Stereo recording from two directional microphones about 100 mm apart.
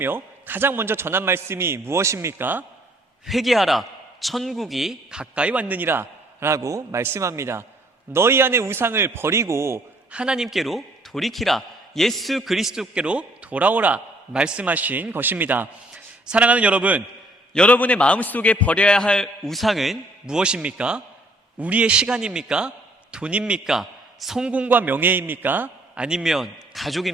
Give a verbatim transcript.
가장 먼저 전한 말씀이 무엇입니까? 회개하라, 천국이 가까이 왔느니라 라고 말씀합니다. 너희 안의 우상을 버리고 하나님께로 돌이키라, 예수 그리스도께로 돌아오라 말씀하신 것입니다. 사랑하는 여러분, 여러분의 마음속에 버려야 할 우상은 무엇입니까? 우리의 시간입니까? 돈입니까? 성공과 명예입니까? 아니면 가족입니까?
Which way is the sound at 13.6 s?
15° right (ahead or behind).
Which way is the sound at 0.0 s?
20° right (ahead or behind).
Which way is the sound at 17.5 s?
10° left (ahead or behind).